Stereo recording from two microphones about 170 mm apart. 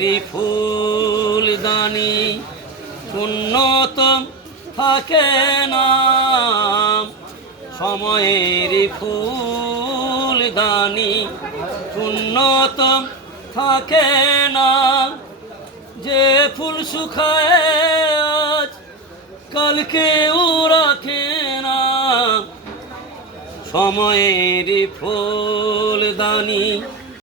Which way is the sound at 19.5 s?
25° left (ahead or behind).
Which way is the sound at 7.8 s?
20° left (ahead or behind).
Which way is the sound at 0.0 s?
25° left (ahead or behind).